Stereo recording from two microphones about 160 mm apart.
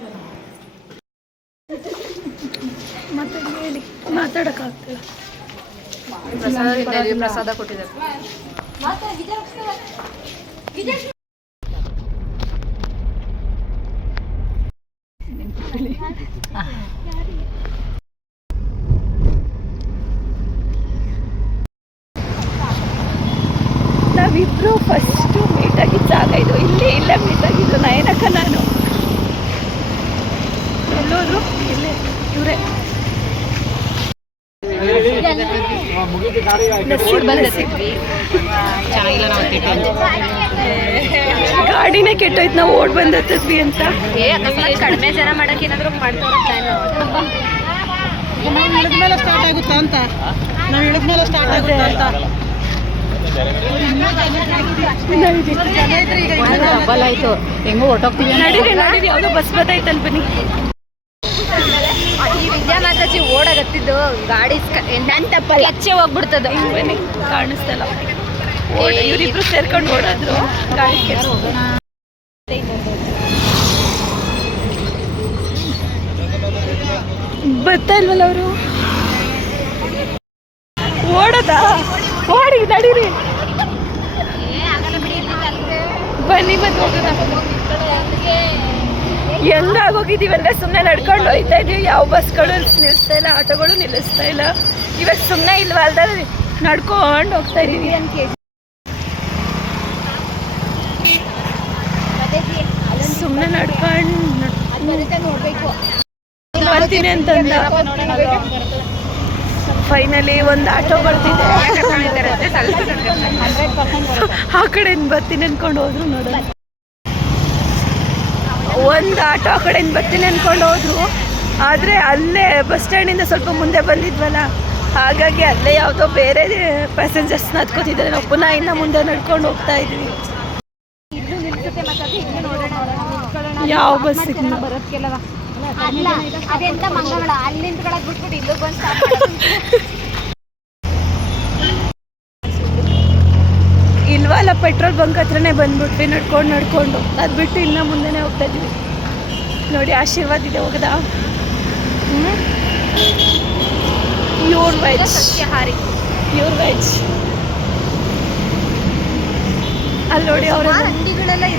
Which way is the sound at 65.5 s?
45° right (ahead or behind).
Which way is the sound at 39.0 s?
50° right (ahead or behind).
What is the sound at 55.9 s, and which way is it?
Speech, 75° right (ahead or behind).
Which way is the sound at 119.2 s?
10° right (ahead or behind).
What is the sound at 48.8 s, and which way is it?
Vehicle, 40° right (ahead or behind).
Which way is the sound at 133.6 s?
5° left (ahead or behind).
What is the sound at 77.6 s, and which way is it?
Speech, 20° right (ahead or behind).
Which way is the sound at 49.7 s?
75° right (ahead or behind).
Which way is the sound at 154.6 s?
20° right (ahead or behind).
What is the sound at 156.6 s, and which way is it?
Speech, 40° right (ahead or behind).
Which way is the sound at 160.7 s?
20° left (ahead or behind).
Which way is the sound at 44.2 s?
Centre (ahead or behind).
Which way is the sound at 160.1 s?
15° right (ahead or behind).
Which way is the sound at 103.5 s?
5° right (ahead or behind).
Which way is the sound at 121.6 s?
15° right (ahead or behind).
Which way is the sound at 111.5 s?
20° left (ahead or behind).